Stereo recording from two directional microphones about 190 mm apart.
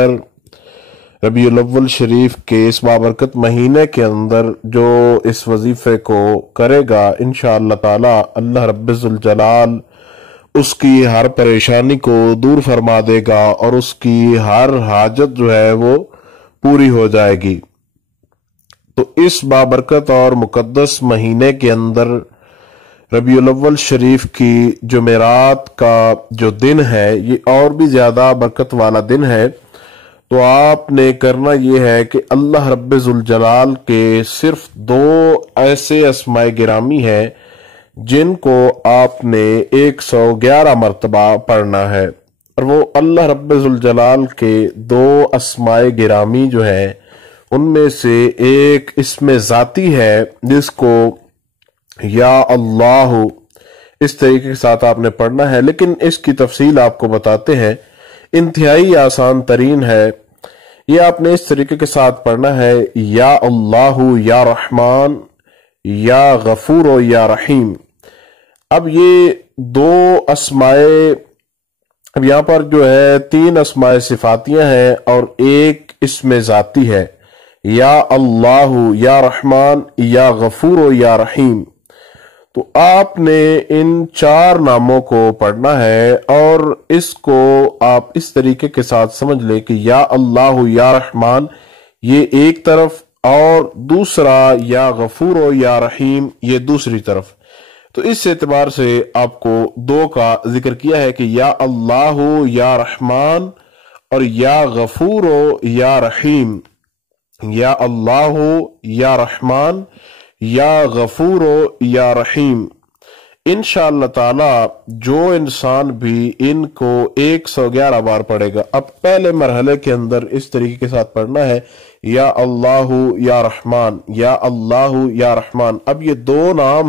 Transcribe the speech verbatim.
रबीउल अव्वल शरीफ के इस बाबरकत महीने के अंदर जो इस वजीफे को करेगा, इंशाअल्लाह ताला अल्लाह रब्बुल जलाल उसकी हर परेशानी को दूर फरमा देगा और उसकी हर हाजत जो है वो पूरी हो जाएगी। तो इस बाबरकत और मुकद्दस महीने के अंदर रबीउल अव्वल शरीफ की जुमेरात का जो दिन है ये और भी ज्यादा बरकत वाला दिन है। तो आपने करना यह है कि अल्लाह रब्बुल जलाल के सिर्फ दो ऐसे अस्माए गिरामी हैं जिनको आपने एक सौ ग्यारह मरतबा पढ़ना है, और वो अल्लाह रब्बुल जलाल के दो अस्माए गिरामी जो है उनमें से एक इसमें जाती है जिसको या अल्लाह इस तरीके के साथ आपने पढ़ना है, लेकिन इसकी तफसील आपको बताते हैं। इंतहाई आसान तरीन है, ये आपने इस तरीके के साथ पढ़ना है या अल्लाह या रहमान या गफूर या रहीम। अब ये दो अस्माए, अब यहाँ पर जो है तीन अस्माए सिफातियां हैं और एक इसमें जाती है, या अल्लाह या रहमान या गफूर या रहीम। तो आपने इन चार नामों को पढ़ना है और इसको आप इस तरीके के साथ समझ ले कि या अल्लाह या रहमान ये एक तरफ और दूसरा या गफूर या रहीम ये दूसरी तरफ। तो इस एतबार से आपको दो का जिक्र किया है कि या अल्लाह या रहमान और या गफूर या रहीम, या अल्लाह या रहमान या गफूर या रहीम। इंशाअल्लाह ताला जो इंसान भी इनको एक सौ ग्यारह बार पढ़ेगा, अब पहले मरहले के अंदर इस तरीके के साथ पढ़ना है या अल्लाह या रहमान या अल्लाह या रहमान। अब ये दो नाम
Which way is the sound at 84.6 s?
25° left (ahead or behind).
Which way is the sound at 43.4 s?
25° left (ahead or behind).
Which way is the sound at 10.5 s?
50° left (ahead or behind).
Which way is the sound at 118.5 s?
25° left (ahead or behind).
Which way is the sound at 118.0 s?
45° left (ahead or behind).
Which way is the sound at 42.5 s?
35° left (ahead or behind).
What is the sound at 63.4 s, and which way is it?
Speech, 25° left (ahead or behind).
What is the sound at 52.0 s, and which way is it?
Speech, 25° left (ahead or behind).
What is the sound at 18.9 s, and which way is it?
A man's voice, 35° left (ahead or behind).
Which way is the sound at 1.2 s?
45° left (ahead or behind).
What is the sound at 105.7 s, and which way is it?
Speech, 35° left (ahead or behind).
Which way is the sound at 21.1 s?
35° left (ahead or behind).